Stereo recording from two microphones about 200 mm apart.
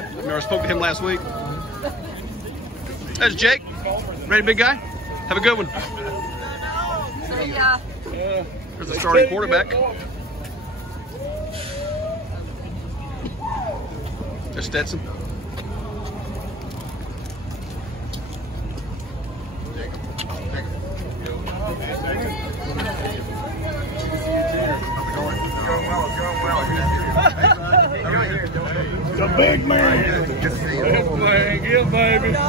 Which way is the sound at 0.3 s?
5° left (ahead or behind).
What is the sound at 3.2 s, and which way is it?
Speech, centre (ahead or behind).